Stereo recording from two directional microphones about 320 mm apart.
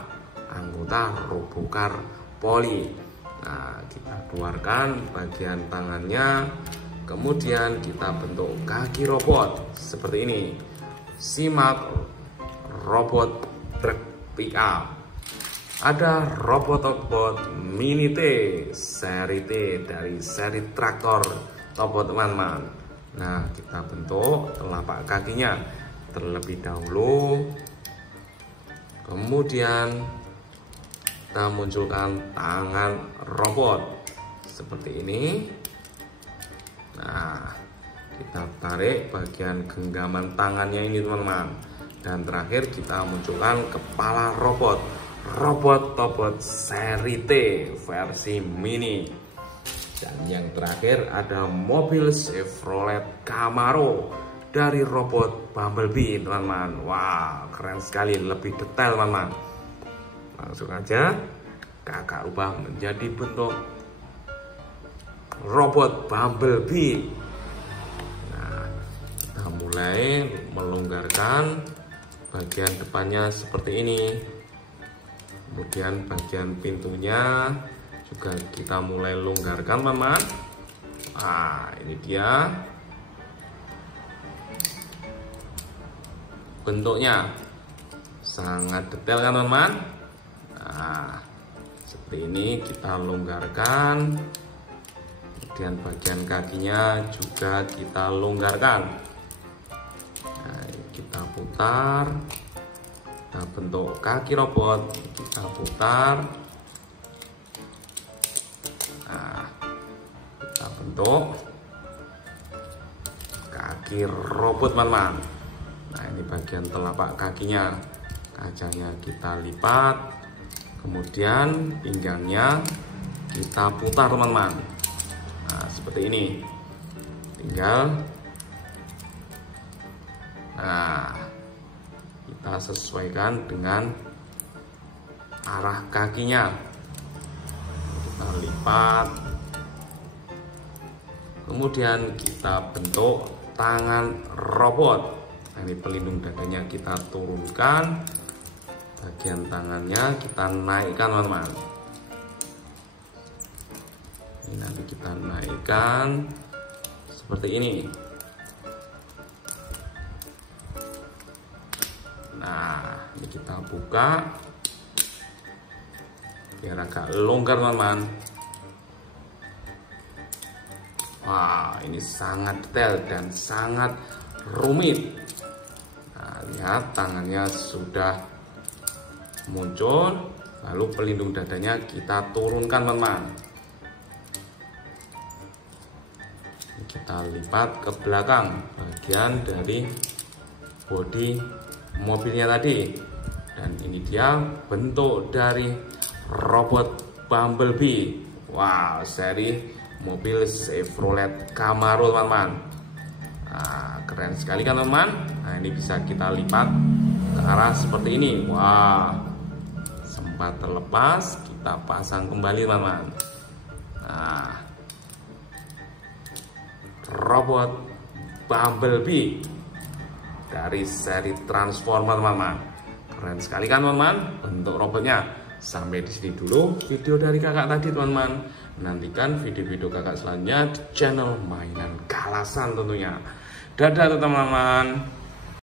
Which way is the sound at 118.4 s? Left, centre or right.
Centre.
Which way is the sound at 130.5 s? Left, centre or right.
Centre.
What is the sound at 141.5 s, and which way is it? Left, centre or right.
Speech, centre.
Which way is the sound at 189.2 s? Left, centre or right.
Centre.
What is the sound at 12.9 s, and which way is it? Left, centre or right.
A man's voice, centre.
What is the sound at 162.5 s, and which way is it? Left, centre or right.
Music, centre.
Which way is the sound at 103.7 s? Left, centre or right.
Centre.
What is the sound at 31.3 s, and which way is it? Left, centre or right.
Speech, centre.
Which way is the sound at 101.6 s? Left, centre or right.
Centre.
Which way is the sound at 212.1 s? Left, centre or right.
Centre.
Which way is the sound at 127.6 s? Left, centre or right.
Centre.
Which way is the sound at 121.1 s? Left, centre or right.
Centre.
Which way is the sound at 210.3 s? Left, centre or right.
Centre.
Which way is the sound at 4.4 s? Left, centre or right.
Centre.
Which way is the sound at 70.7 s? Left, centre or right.
Centre.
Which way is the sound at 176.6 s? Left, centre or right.
Centre.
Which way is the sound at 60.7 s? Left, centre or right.
Centre.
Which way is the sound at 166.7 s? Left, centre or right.
Centre.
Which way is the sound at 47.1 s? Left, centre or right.
Centre.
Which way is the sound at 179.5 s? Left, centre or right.
Centre.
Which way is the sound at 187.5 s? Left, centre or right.
Centre.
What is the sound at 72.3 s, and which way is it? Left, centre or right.
Speech, centre.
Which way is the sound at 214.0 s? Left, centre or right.
Centre.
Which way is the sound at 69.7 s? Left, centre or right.
Centre.